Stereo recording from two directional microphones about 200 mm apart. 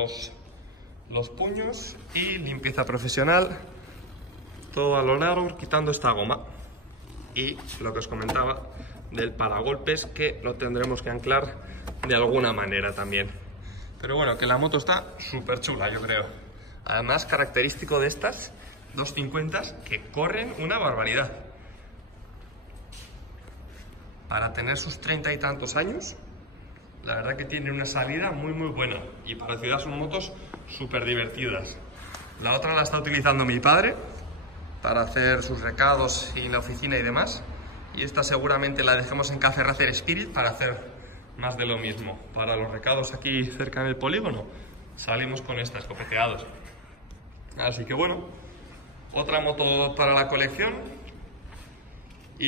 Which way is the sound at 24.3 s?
15° right (ahead or behind).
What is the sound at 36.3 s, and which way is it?
A man's voice, 15° right (ahead or behind).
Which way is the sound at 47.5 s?
10° right (ahead or behind).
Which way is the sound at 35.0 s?
15° right (ahead or behind).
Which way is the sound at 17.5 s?
15° right (ahead or behind).